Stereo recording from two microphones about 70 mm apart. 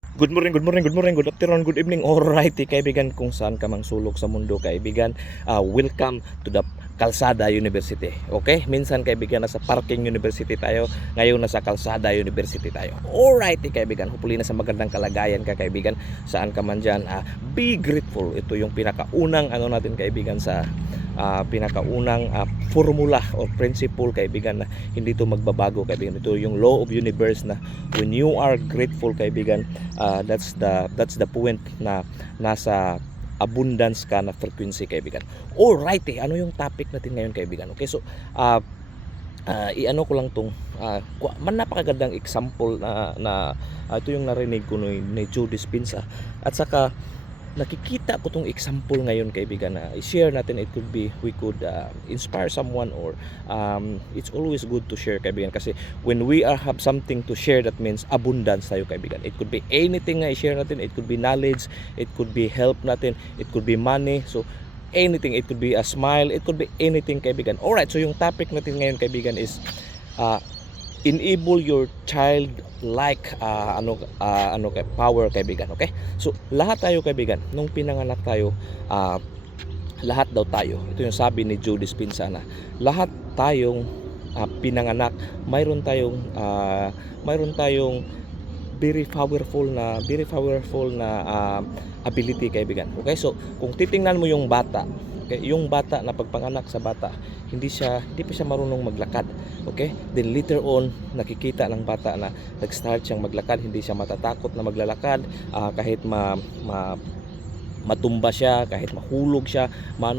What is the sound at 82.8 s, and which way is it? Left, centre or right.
Speech, left.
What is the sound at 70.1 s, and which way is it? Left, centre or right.
Speech, left.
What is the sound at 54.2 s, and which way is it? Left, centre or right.
Speech, left.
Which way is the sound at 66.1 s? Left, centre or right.
Left.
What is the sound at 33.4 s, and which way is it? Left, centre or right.
Speech, left.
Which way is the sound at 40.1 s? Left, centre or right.
Left.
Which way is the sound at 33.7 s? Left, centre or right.
Left.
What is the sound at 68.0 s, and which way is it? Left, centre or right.
Speech, left.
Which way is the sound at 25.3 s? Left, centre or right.
Left.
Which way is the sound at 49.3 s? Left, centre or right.
Left.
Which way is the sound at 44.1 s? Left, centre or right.
Left.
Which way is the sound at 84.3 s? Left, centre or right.
Left.